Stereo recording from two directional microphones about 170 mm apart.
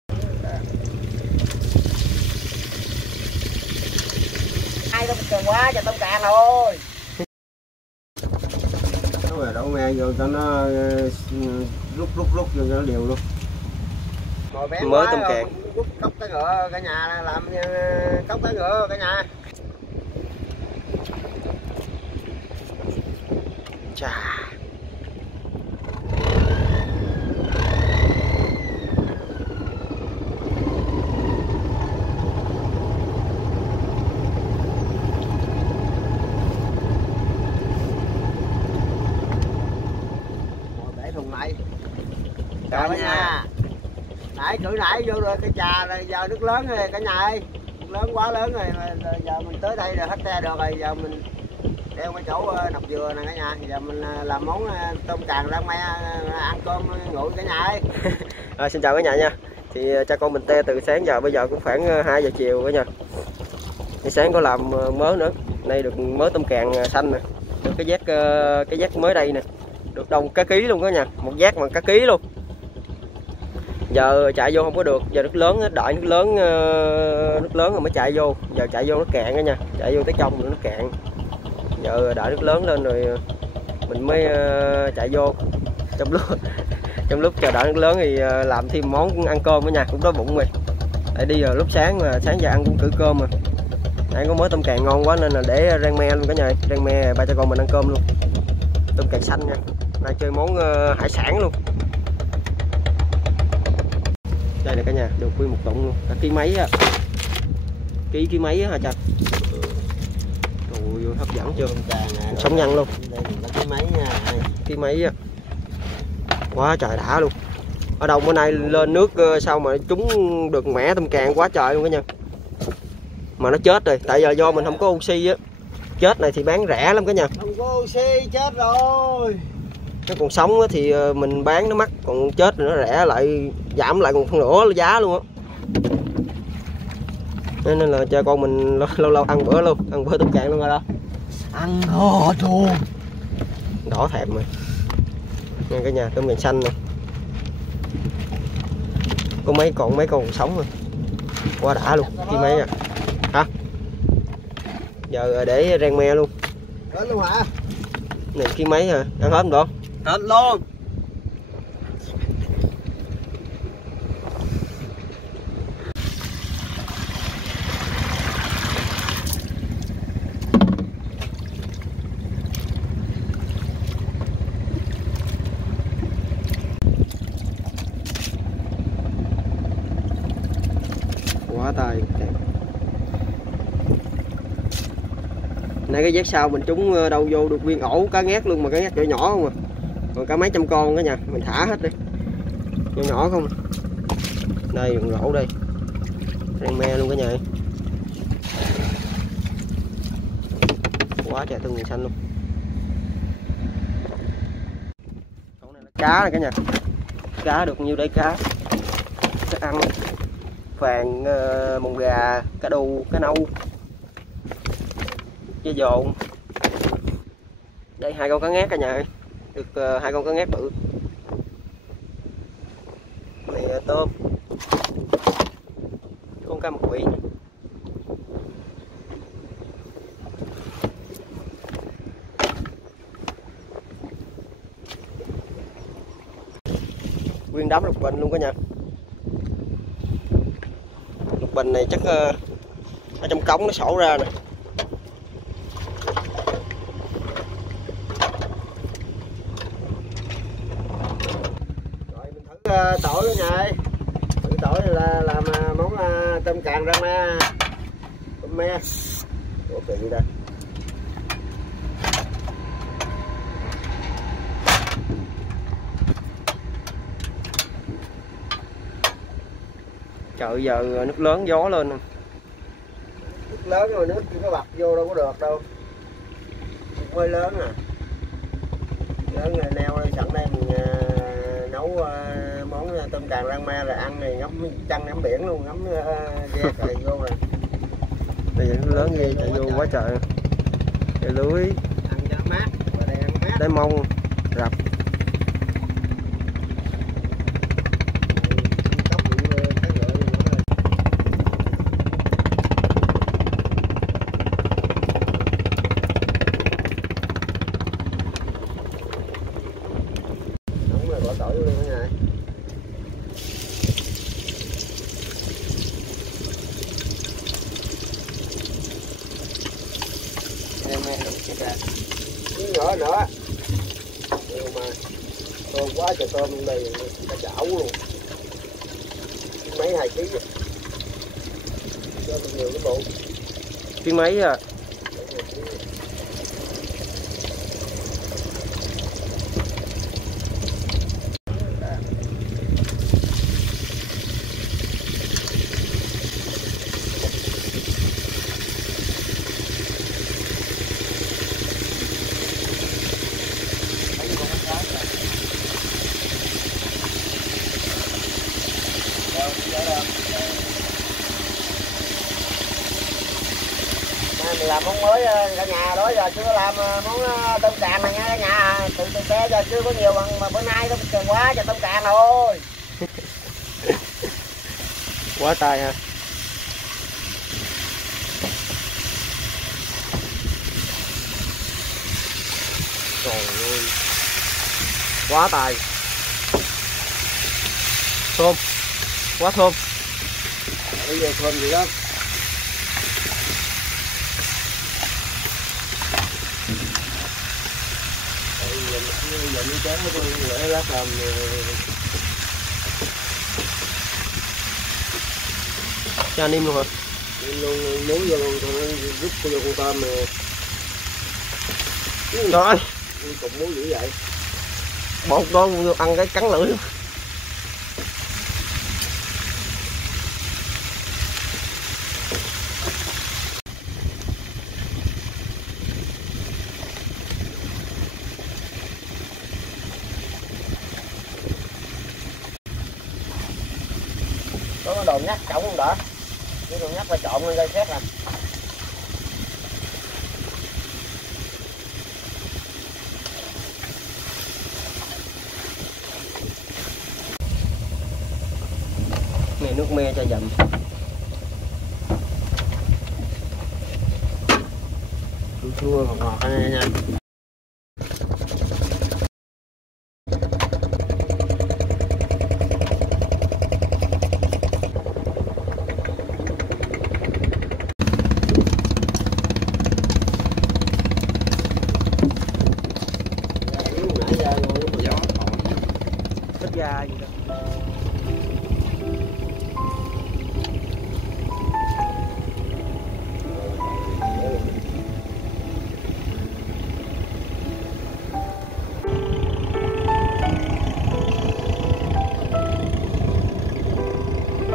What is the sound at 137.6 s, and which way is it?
Speech, centre (ahead or behind).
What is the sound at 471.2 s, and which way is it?
Vehicle, 70° right (ahead or behind).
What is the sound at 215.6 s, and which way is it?
Speech, 5° left (ahead or behind).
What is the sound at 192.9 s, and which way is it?
Speech, 5° left (ahead or behind).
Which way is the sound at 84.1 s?
10° left (ahead or behind).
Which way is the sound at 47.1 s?
10° right (ahead or behind).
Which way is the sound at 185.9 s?
10° left (ahead or behind).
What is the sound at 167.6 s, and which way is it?
Vehicle, 5° right (ahead or behind).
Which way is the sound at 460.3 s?
70° right (ahead or behind).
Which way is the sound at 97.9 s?
50° left (ahead or behind).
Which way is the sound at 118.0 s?
Centre (ahead or behind).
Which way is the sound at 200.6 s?
55° right (ahead or behind).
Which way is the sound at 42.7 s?
15° left (ahead or behind).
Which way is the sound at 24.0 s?
5° left (ahead or behind).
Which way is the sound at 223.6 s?
20° left (ahead or behind).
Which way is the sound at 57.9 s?
10° left (ahead or behind).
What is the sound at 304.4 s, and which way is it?
Music, 55° right (ahead or behind).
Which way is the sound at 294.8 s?
85° left.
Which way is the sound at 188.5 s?
10° left (ahead or behind).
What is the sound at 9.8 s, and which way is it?
Speech, centre (ahead or behind).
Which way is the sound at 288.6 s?
20° left (ahead or behind).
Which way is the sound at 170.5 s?
20° left (ahead or behind).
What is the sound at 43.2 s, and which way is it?
Boat, 10° right (ahead or behind).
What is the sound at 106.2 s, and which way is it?
Speech, 5° left (ahead or behind).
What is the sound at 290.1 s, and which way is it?
Jackhammer, 65° left (ahead or behind).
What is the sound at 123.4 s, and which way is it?
Speech, 5° left (ahead or behind).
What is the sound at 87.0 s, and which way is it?
Speech, 10° left (ahead or behind).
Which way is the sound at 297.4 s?
80° left.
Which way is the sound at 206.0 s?
5° left (ahead or behind).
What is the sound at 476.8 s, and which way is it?
Speech, 15° left (ahead or behind).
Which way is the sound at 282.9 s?
10° right (ahead or behind).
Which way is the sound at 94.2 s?
10° left (ahead or behind).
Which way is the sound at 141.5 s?
5° right (ahead or behind).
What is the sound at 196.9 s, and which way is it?
Speech, 5° left (ahead or behind).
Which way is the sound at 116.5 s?
Centre (ahead or behind).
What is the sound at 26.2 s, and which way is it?
Vehicle, 25° left (ahead or behind).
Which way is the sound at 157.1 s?
35° left (ahead or behind).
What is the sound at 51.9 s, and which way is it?
Speech, 15° right (ahead or behind).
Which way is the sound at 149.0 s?
Centre (ahead or behind).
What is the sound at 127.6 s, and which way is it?
Speech, 40° left (ahead or behind).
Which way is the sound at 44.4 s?
10° right (ahead or behind).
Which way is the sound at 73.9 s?
10° left (ahead or behind).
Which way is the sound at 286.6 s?
10° left (ahead or behind).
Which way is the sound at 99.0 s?
15° left (ahead or behind).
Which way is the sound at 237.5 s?
10° left (ahead or behind).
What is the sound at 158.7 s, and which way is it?
A man's voice, centre (ahead or behind).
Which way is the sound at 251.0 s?
20° left (ahead or behind).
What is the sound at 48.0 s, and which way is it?
Speech, 10° right (ahead or behind).